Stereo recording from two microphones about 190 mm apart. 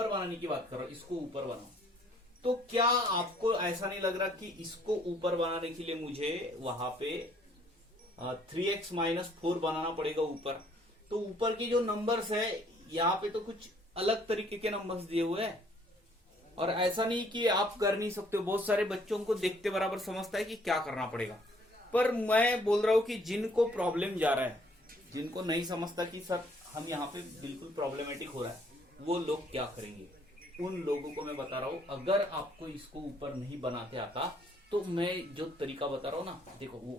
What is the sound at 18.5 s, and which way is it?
Speech, 10° right (ahead or behind).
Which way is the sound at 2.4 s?
25° right (ahead or behind).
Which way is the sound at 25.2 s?
20° right (ahead or behind).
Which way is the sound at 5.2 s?
30° right (ahead or behind).